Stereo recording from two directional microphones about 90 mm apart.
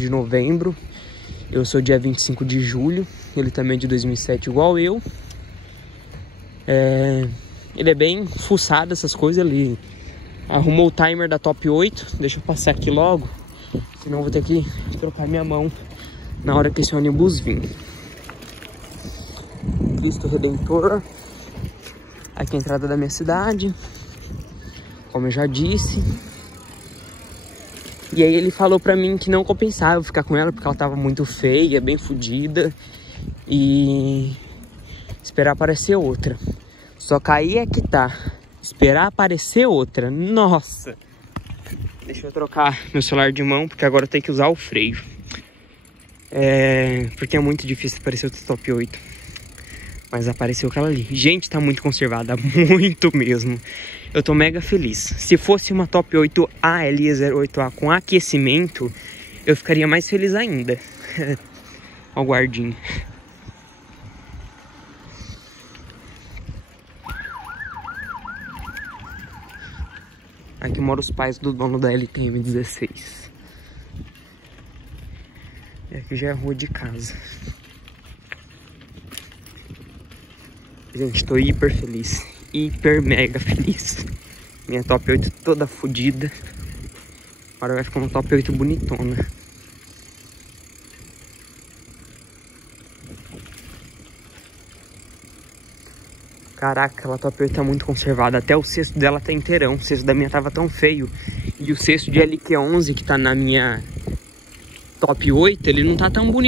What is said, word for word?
de novembro. Eu sou dia vinte e cinco de julho. Ele também é de dois mil e sete, igual eu. É... Ele é bem fuçado, essas coisas. Ele arrumou o timer da top oito. Deixa eu passar aqui logo, senão eu vou ter que trocar minha mão na hora que esse ônibus vir. Cristo Redentor. Aqui é a entrada da minha cidade, como eu já disse. E aí ele falou pra mim que não compensava eu ficar com ela, porque ela tava muito feia, bem fodida, e esperar aparecer outra. Só que aí é que tá, esperar aparecer outra, nossa. Deixa eu trocar meu celular de mão, porque agora eu tenho que usar o freio. É, porque é muito difícil aparecer outro top oito. Mas apareceu aquela ali. Gente, tá muito conservada, muito mesmo. Eu tô mega feliz. Se fosse uma top oito A L E zero oito A com aquecimento, eu ficaria mais feliz ainda. Ó o guardinho. Aqui moram os pais do dono da L T M dezesseis. E aqui já é a rua de casa. Gente, tô hiper feliz, hiper mega feliz. Minha top oito toda fodida. Agora vai ficar uma top oito bonitona. Caraca, aquela top oito tá muito conservada. Até o cesto dela tá inteirão. O cesto da minha tava tão feio. E o cesto de L Q onze que tá na minha top oito, ele não tá tão bonito.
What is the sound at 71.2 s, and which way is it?
Speech, 40° right (ahead or behind).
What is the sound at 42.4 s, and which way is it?
Speech, centre (ahead or behind).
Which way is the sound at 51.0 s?
15° right (ahead or behind).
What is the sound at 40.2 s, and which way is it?
Speech, 90° left.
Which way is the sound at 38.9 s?
80° left.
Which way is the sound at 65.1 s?
40° right (ahead or behind).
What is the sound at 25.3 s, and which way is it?
Speech, 60° left (ahead or behind).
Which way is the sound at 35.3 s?
70° left (ahead or behind).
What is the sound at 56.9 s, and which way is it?
Speech, 35° right (ahead or behind).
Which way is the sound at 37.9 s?
55° left (ahead or behind).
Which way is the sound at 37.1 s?
35° left (ahead or behind).